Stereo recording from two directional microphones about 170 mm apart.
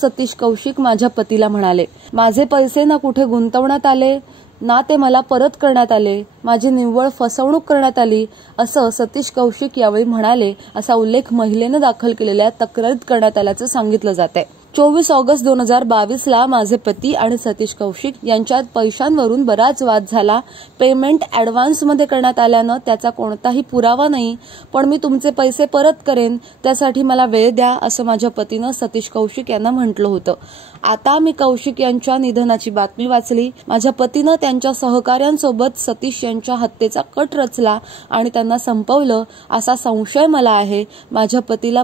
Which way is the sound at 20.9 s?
25° right (ahead or behind).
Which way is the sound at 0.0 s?
25° right (ahead or behind).